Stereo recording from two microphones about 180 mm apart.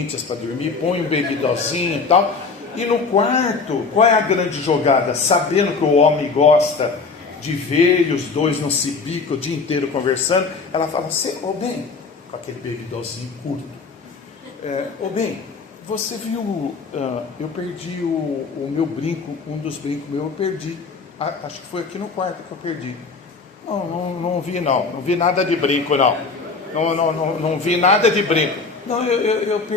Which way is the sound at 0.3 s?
30° left (ahead or behind).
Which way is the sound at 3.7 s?
40° left (ahead or behind).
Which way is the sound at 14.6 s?
40° left (ahead or behind).